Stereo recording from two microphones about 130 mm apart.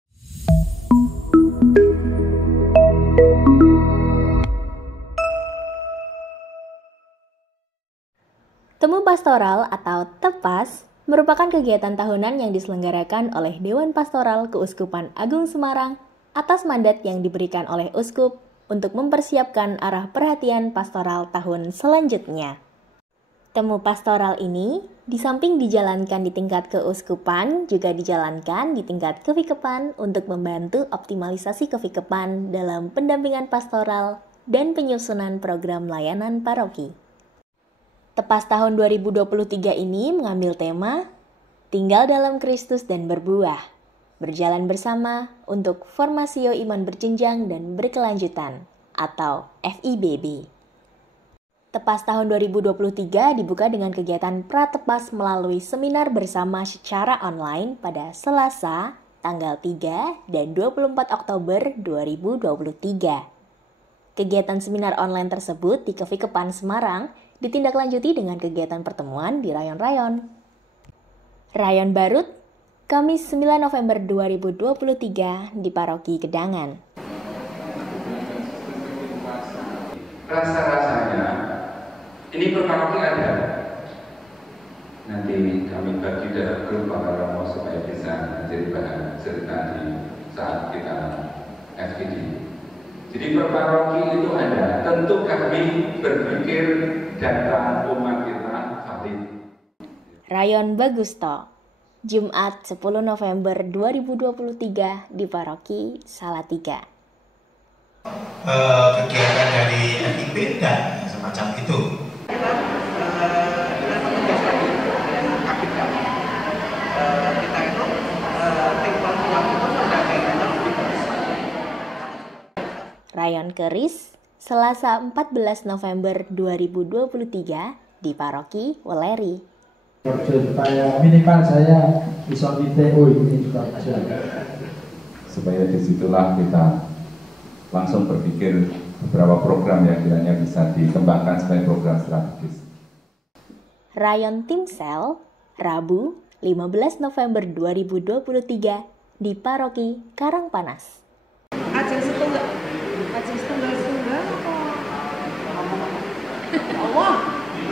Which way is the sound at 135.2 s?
Centre (ahead or behind).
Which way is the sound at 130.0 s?
Centre (ahead or behind).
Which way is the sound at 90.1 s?
Centre (ahead or behind).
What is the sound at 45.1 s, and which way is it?
A woman's voice, 20° right (ahead or behind).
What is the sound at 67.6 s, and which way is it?
A woman's voice, 15° right (ahead or behind).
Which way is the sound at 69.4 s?
20° right (ahead or behind).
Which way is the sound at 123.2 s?
35° right (ahead or behind).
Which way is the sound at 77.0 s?
Centre (ahead or behind).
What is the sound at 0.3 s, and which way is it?
Music, centre (ahead or behind).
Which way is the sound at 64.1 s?
25° right (ahead or behind).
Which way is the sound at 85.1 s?
Centre (ahead or behind).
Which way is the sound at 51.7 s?
25° right (ahead or behind).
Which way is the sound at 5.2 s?
Centre (ahead or behind).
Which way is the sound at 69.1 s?
30° right (ahead or behind).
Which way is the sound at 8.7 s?
35° right (ahead or behind).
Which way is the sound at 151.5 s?
Centre (ahead or behind).